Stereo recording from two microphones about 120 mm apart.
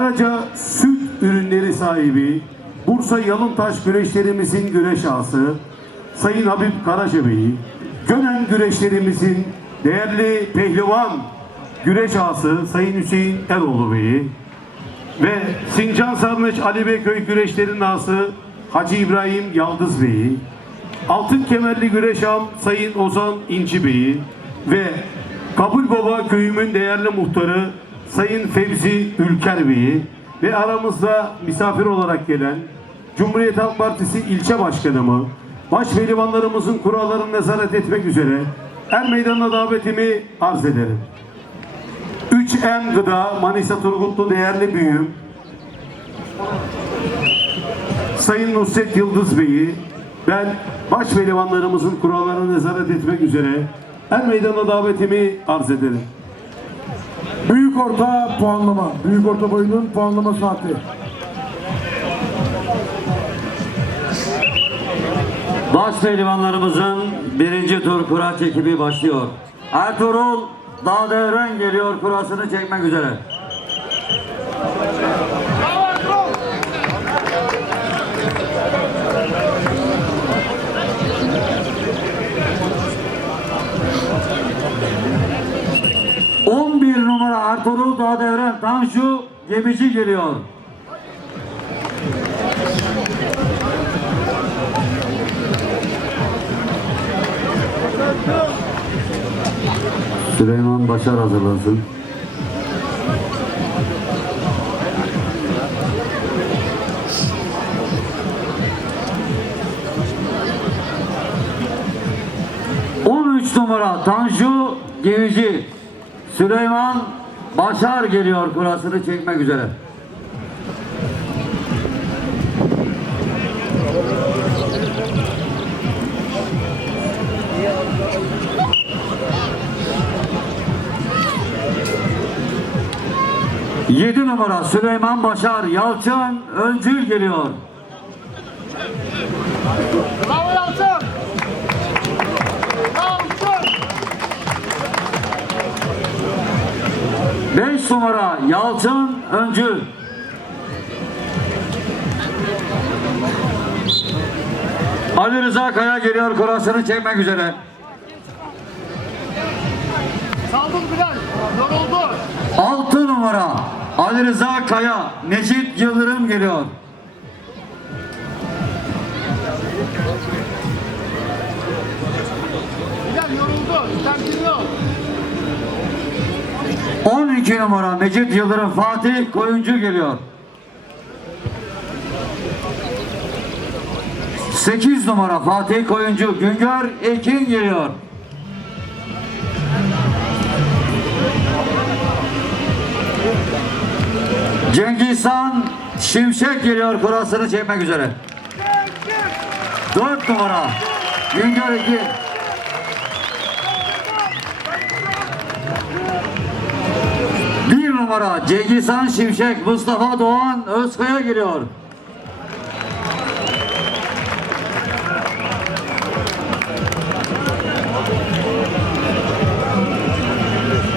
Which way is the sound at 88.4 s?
15° left (ahead or behind).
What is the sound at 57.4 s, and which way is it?
A man's voice, 15° left (ahead or behind).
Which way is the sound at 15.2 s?
10° left (ahead or behind).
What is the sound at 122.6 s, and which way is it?
Wind noise, 40° right (ahead or behind).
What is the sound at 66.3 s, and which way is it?
A man's voice, 15° left (ahead or behind).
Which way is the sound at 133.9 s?
15° left (ahead or behind).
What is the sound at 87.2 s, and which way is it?
Speech, 20° left (ahead or behind).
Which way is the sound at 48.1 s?
10° left (ahead or behind).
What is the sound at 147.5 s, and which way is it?
A man's voice, 15° left (ahead or behind).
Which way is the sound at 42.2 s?
15° left (ahead or behind).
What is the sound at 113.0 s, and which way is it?
A man's voice, 15° left (ahead or behind).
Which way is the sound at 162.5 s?
15° right (ahead or behind).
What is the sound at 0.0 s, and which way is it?
A man's voice, 20° left (ahead or behind).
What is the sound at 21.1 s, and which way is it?
A man's voice, 15° left (ahead or behind).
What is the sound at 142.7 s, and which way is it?
Music, 35° left (ahead or behind).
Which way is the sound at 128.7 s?
20° left (ahead or behind).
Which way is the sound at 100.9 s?
15° left (ahead or behind).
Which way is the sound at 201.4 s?
10° right (ahead or behind).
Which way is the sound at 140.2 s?
30° left (ahead or behind).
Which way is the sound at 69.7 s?
20° left (ahead or behind).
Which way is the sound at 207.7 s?
10° right (ahead or behind).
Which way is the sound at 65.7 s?
15° left (ahead or behind).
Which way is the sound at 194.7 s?
5° right (ahead or behind).